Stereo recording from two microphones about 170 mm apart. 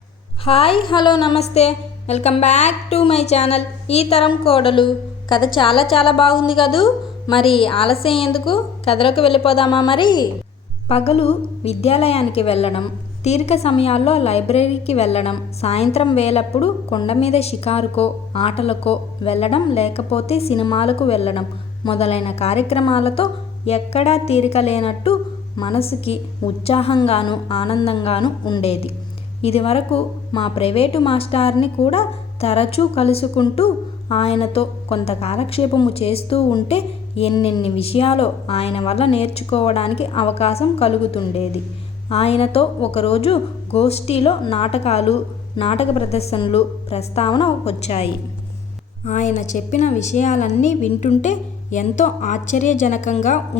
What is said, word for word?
Hi hello నమస్తే welcome back to my channel ఈ తరం కోడలు కథ చాలా చాలా బాగుంది కదూ. మరి ఆలస్యం ఎందుకు, కథలోకి వెళ్ళిపోదామా. మరి పగలు విద్యాలయానికి వెళ్ళడం, తీరిక సమయాల్లో లైబ్రరీకి వెళ్ళడం, సాయంత్రం వేళప్పుడు కొండ మీద షికారుకో ఆటలకో వెళ్ళడం, లేకపోతే సినిమాలకు వెళ్ళడం మొదలైన కార్యక్రమాలతో ఎక్కడా తీరిక లేనట్టు మనసుకి ఉత్సాహంగాను ఆనందంగాను ఉండేది. ఇదివరకు మా ప్రైవేటు మాస్టార్ని కూడా తరచూ కలుసుకుంటూ ఆయనతో కొంత కాలక్షేపము చేస్తూ ఉంటే ఎన్నెన్ని విషయాలో ఆయన వల్ల నేర్చుకోవడానికి అవకాశం కలుగుతుండేది. ఆయనతో ఒకరోజు గోష్ఠిలో నాటకాలు నాటక ప్రదర్శనలు ప్రస్తావన వచ్చాయి. ఆయన చెప్పిన విషయాలన్నీ వింటుంటే ఎంతో ఆశ్చర్యజనకంగా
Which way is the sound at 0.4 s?
35° left (ahead or behind).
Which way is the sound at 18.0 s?
35° left (ahead or behind).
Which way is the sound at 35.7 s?
30° left (ahead or behind).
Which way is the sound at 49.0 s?
45° left (ahead or behind).